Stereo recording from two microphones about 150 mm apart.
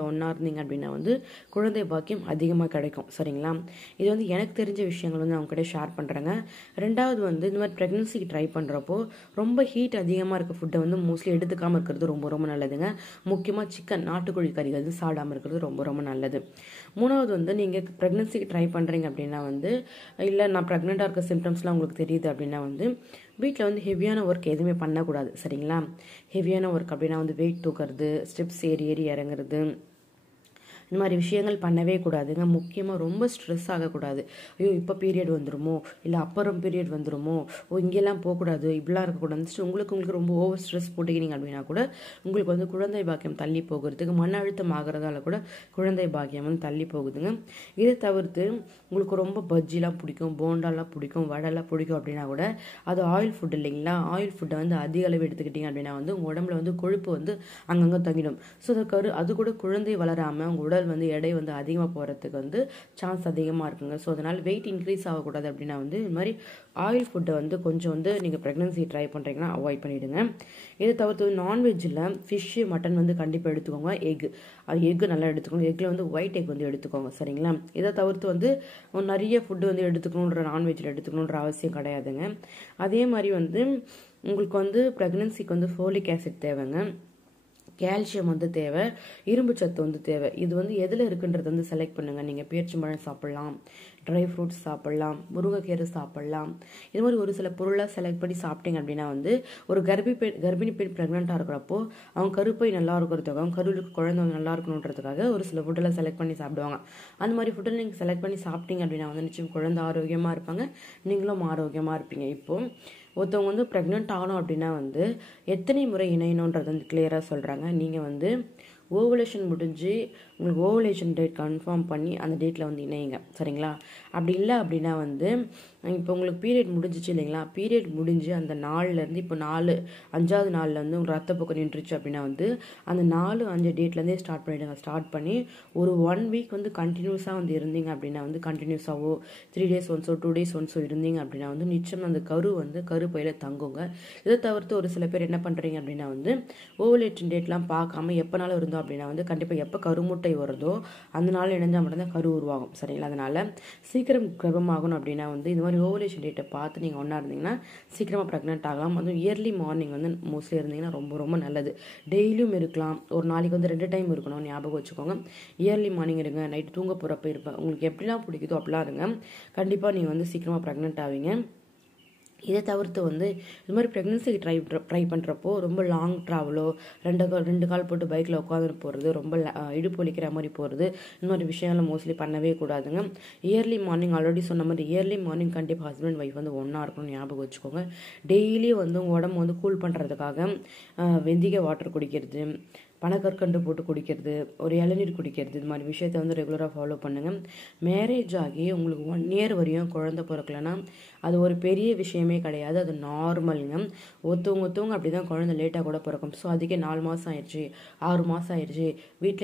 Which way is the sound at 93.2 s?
10° left (ahead or behind).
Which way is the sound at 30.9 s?
5° left (ahead or behind).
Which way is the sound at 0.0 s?
Centre (ahead or behind).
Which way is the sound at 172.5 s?
5° left (ahead or behind).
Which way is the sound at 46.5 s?
10° left (ahead or behind).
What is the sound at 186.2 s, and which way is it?
A woman's voice, 5° left (ahead or behind).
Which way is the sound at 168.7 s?
10° left (ahead or behind).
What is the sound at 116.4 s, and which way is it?
A woman's voice, 5° left (ahead or behind).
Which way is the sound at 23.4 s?
5° left (ahead or behind).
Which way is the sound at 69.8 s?
15° left (ahead or behind).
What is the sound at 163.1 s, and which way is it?
Speech, 5° left (ahead or behind).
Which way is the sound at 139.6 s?
Centre (ahead or behind).